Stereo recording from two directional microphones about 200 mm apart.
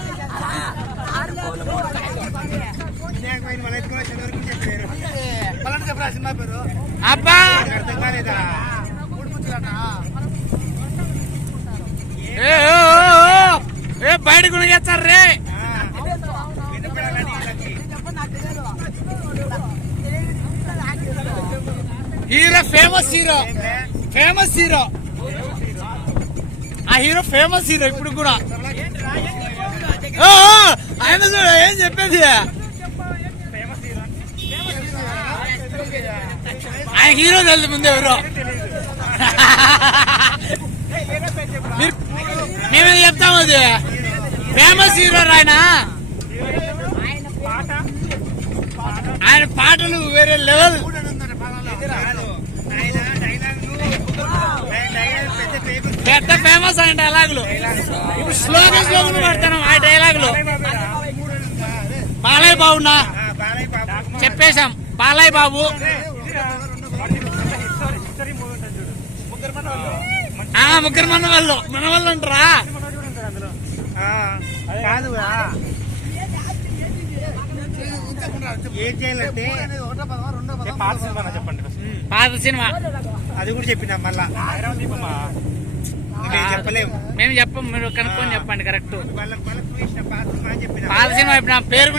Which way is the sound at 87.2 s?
5° left (ahead or behind).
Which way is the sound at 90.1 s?
65° left (ahead or behind).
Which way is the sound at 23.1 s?
50° left (ahead or behind).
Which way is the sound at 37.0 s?
25° left (ahead or behind).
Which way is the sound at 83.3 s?
60° left (ahead or behind).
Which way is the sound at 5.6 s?
10° left (ahead or behind).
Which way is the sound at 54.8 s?
70° left (ahead or behind).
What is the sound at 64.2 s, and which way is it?
A man's voice, 25° left (ahead or behind).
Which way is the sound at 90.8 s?
20° left (ahead or behind).